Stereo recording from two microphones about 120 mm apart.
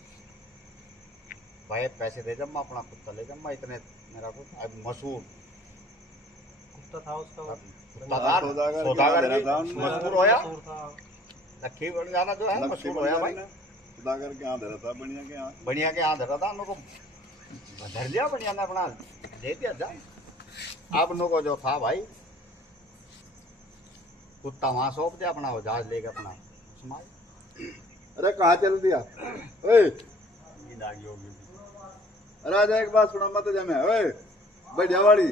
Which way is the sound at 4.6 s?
25° right (ahead or behind).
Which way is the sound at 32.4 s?
5° left (ahead or behind).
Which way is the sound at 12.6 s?
20° right (ahead or behind).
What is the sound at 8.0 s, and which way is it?
A man's voice, 25° right (ahead or behind).